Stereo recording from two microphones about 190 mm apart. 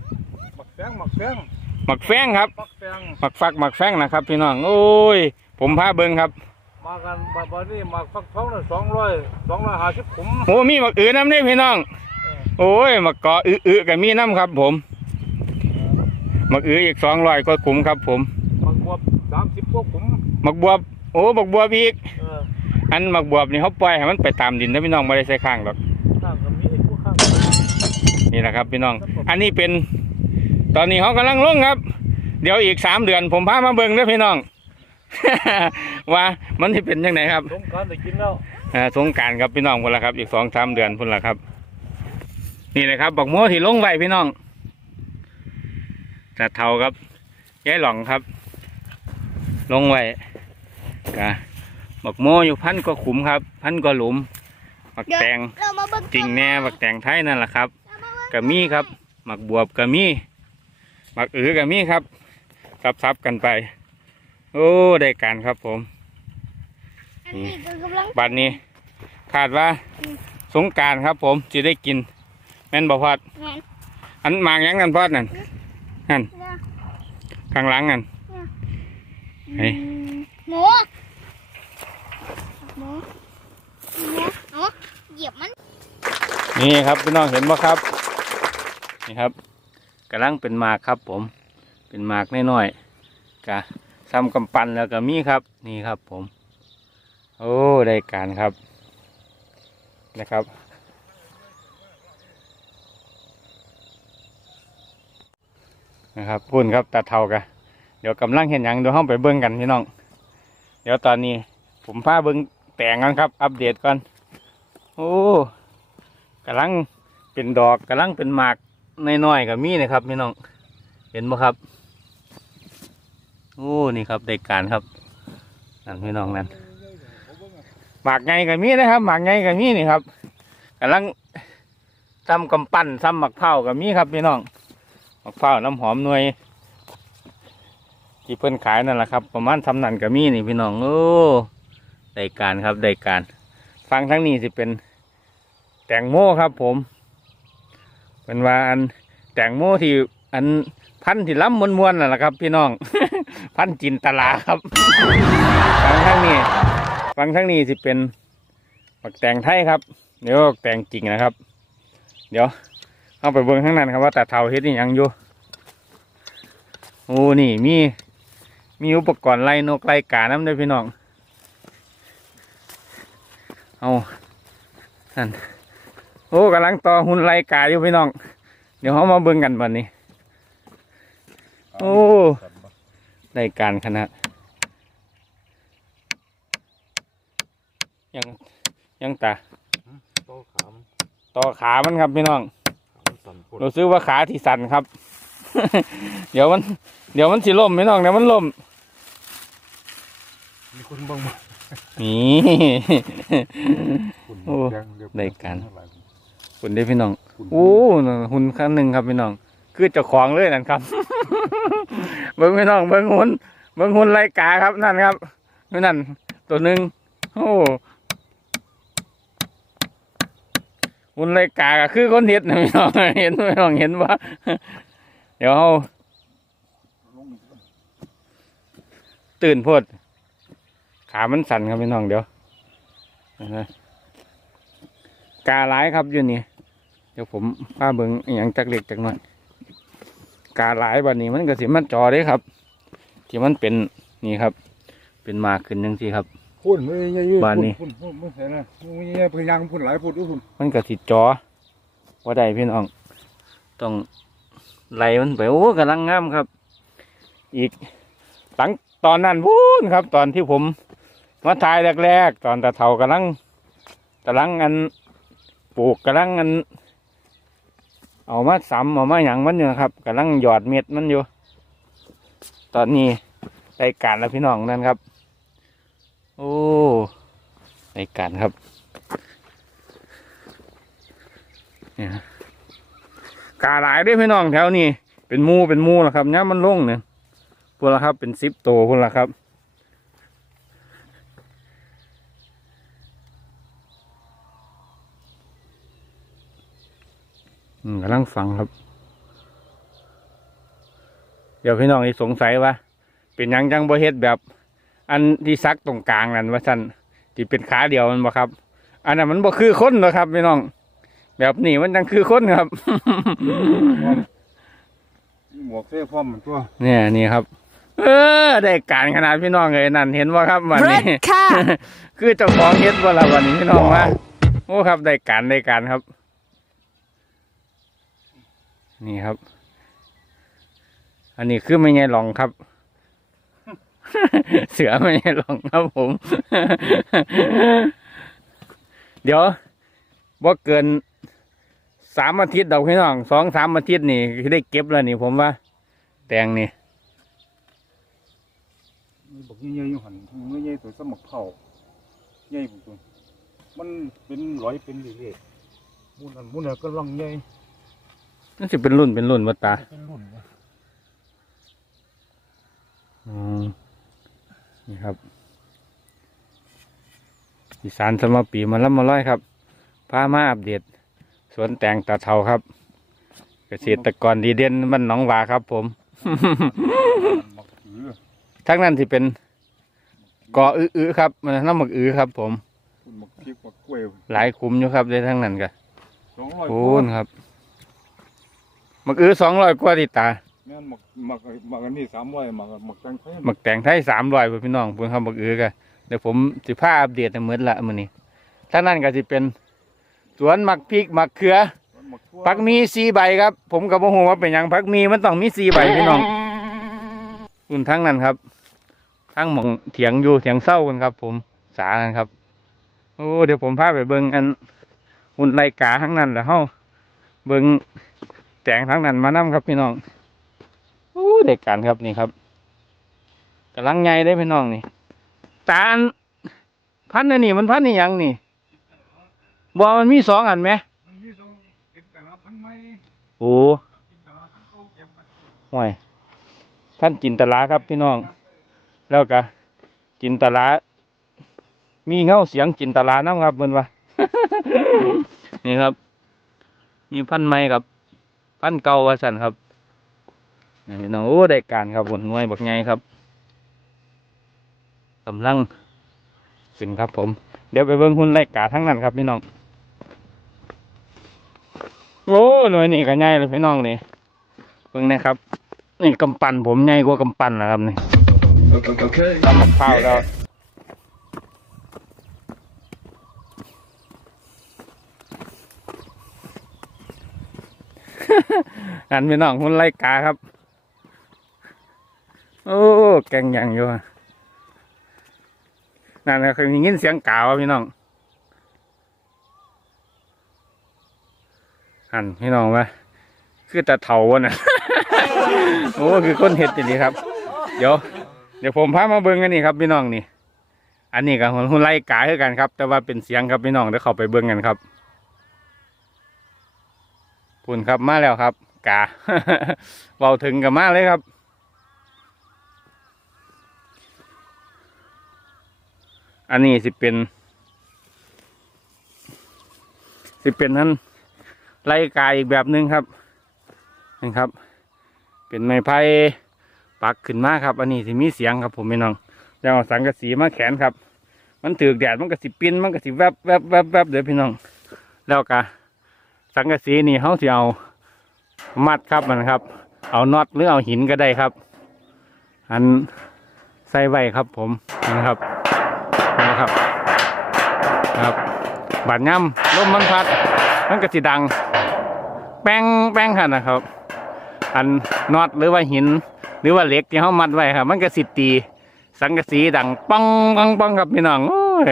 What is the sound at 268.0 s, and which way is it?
Speech, 15° left (ahead or behind).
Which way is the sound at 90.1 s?
Centre (ahead or behind).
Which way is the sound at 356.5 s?
5° right (ahead or behind).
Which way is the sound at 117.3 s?
10° left (ahead or behind).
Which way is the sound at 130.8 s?
Centre (ahead or behind).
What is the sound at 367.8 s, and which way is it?
Speech, 10° left (ahead or behind).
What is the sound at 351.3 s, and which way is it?
Speech, 15° right (ahead or behind).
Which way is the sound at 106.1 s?
5° left (ahead or behind).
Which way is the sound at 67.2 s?
35° right (ahead or behind).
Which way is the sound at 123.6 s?
Centre (ahead or behind).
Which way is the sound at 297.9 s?
10° left (ahead or behind).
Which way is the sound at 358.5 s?
10° left (ahead or behind).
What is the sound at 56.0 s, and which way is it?
Speech, centre (ahead or behind).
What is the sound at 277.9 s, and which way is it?
Speech, 5° right (ahead or behind).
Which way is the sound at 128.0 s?
5° left (ahead or behind).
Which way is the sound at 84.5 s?
25° right (ahead or behind).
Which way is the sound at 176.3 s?
10° left (ahead or behind).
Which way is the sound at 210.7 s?
Centre (ahead or behind).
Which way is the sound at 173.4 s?
5° left (ahead or behind).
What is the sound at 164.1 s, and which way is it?
Speech, 5° left (ahead or behind).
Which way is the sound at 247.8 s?
60° right (ahead or behind).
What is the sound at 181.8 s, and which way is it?
Speech, 10° left (ahead or behind).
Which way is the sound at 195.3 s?
10° left (ahead or behind).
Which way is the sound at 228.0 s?
15° right (ahead or behind).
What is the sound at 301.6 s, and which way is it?
A man's voice, 10° left (ahead or behind).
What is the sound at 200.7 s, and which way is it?
Speech, 10° left (ahead or behind).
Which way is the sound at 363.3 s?
20° left (ahead or behind).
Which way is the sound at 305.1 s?
5° left (ahead or behind).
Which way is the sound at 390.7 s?
45° left (ahead or behind).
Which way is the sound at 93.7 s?
Centre (ahead or behind).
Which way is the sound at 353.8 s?
5° right (ahead or behind).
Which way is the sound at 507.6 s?
Centre (ahead or behind).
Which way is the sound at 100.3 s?
10° left (ahead or behind).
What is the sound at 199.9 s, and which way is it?
Crushing, 10° left (ahead or behind).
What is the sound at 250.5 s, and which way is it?
Speech, 10° left (ahead or behind).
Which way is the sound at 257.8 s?
10° left (ahead or behind).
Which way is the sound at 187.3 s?
Centre (ahead or behind).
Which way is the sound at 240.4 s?
15° left (ahead or behind).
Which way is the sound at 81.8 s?
35° left (ahead or behind).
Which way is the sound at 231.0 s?
5° left (ahead or behind).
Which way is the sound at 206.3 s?
20° left (ahead or behind).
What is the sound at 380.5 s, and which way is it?
Speech, centre (ahead or behind).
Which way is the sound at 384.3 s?
5° right (ahead or behind).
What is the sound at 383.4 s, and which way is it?
Speech, 60° left (ahead or behind).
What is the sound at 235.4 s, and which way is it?
Speech, 15° left (ahead or behind).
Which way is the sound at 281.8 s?
5° left (ahead or behind).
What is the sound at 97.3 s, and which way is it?
A man's voice, 5° left (ahead or behind).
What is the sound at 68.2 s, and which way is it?
Speech, centre (ahead or behind).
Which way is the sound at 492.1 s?
Centre (ahead or behind).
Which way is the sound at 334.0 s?
5° left (ahead or behind).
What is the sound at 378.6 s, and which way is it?
Speech, centre (ahead or behind).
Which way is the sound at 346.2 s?
Centre (ahead or behind).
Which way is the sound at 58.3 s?
5° left (ahead or behind).